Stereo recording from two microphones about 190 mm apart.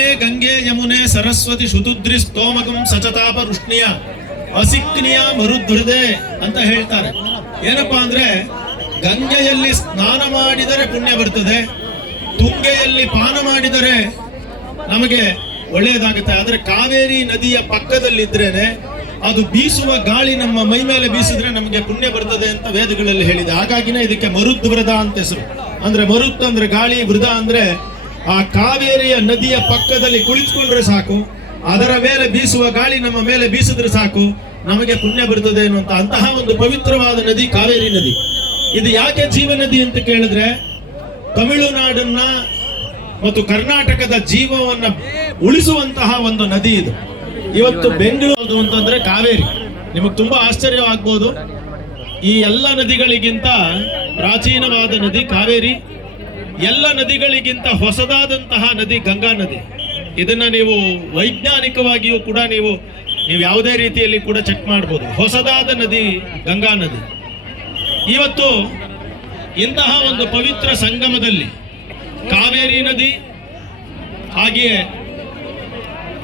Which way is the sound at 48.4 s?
90° right.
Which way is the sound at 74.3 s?
65° right (ahead or behind).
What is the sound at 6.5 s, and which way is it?
A man's voice, 60° left (ahead or behind).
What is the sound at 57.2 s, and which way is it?
A man's voice, 90° right.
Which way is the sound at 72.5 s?
90° right.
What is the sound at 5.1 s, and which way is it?
Speech, 55° left (ahead or behind).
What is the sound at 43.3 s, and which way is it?
A man's voice, 60° right (ahead or behind).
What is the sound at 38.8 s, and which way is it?
A man's voice, 60° right (ahead or behind).